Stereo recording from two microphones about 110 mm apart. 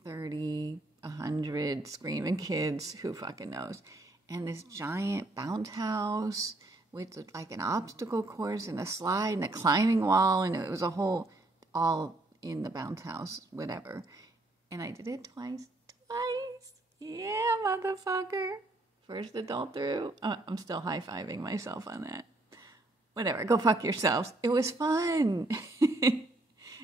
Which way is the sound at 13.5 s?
30° right (ahead or behind).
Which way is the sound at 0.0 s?
35° right (ahead or behind).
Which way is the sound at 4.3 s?
30° right (ahead or behind).